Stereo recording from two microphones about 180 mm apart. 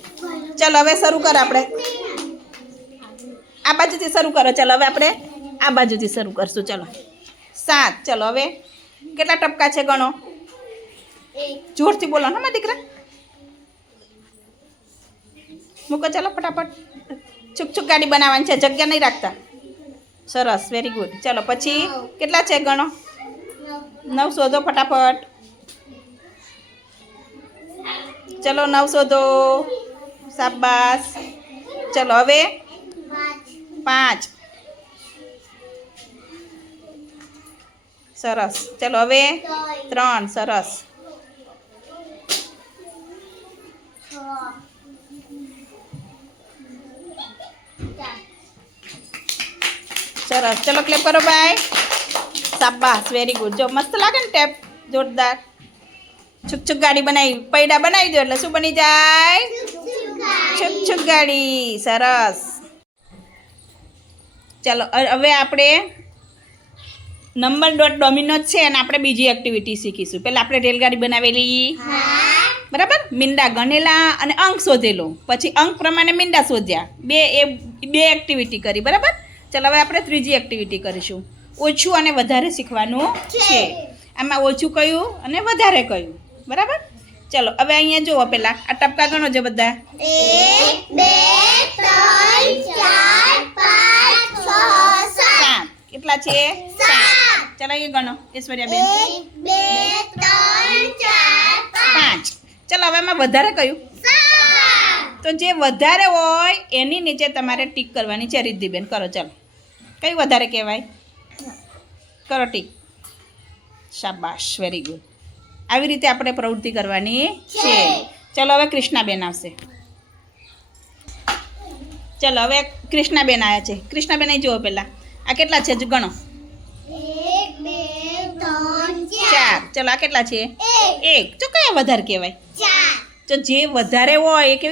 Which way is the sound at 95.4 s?
Centre (ahead or behind).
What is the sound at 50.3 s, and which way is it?
Speech, 10° right (ahead or behind).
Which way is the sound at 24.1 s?
5° left (ahead or behind).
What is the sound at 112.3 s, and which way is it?
A woman's voice, centre (ahead or behind).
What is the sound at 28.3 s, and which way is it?
Speech, centre (ahead or behind).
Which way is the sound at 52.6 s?
5° right (ahead or behind).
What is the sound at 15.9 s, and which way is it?
A woman's voice, centre (ahead or behind).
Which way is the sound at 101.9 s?
Centre (ahead or behind).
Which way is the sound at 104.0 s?
65° right (ahead or behind).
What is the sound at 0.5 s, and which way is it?
A woman's voice, centre (ahead or behind).